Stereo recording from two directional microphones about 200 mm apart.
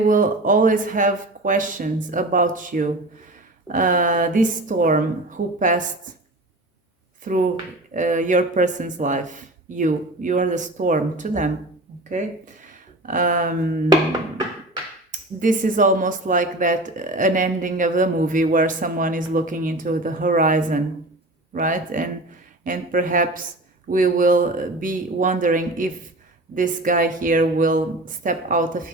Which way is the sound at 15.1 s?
40° right (ahead or behind).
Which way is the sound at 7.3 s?
40° right (ahead or behind).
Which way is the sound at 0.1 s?
40° right (ahead or behind).